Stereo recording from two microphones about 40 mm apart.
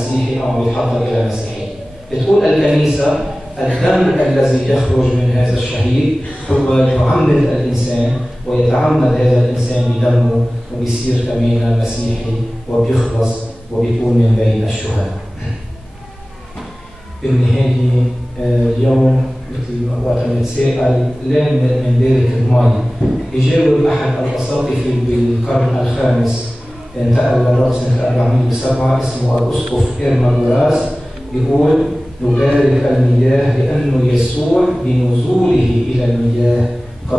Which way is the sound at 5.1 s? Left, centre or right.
Centre.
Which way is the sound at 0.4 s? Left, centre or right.
Centre.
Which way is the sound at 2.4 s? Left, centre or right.
Centre.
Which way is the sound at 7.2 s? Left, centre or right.
Centre.